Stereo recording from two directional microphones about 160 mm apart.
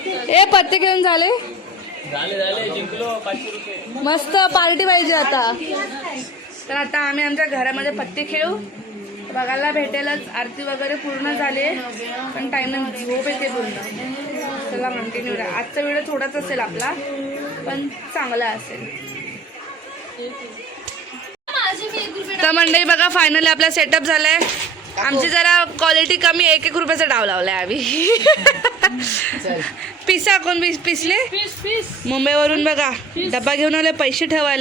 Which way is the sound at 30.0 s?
Centre (ahead or behind).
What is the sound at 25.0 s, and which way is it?
A man's voice, 10° left (ahead or behind).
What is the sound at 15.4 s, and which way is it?
Speech, 10° left (ahead or behind).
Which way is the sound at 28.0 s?
20° left (ahead or behind).